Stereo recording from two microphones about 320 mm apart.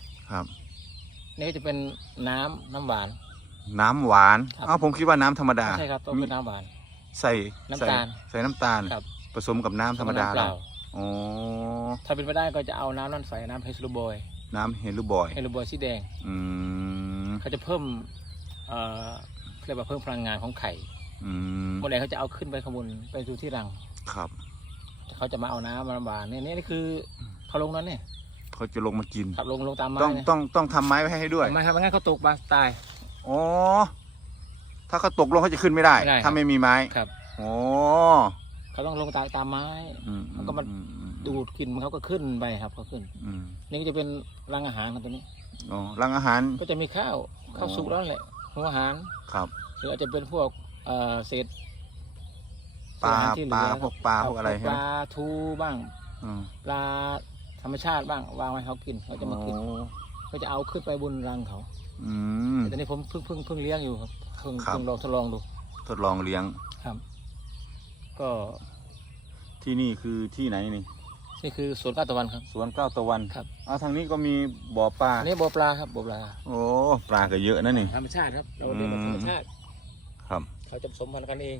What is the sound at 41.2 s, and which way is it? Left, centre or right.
Speech, centre.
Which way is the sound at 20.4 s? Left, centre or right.
Centre.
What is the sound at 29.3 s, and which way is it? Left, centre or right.
A man's voice, centre.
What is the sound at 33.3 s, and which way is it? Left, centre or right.
A man's voice, centre.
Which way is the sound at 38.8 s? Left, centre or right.
Centre.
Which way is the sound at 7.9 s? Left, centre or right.
Centre.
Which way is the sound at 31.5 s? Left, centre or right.
Right.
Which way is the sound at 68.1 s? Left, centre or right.
Centre.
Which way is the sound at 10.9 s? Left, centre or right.
Centre.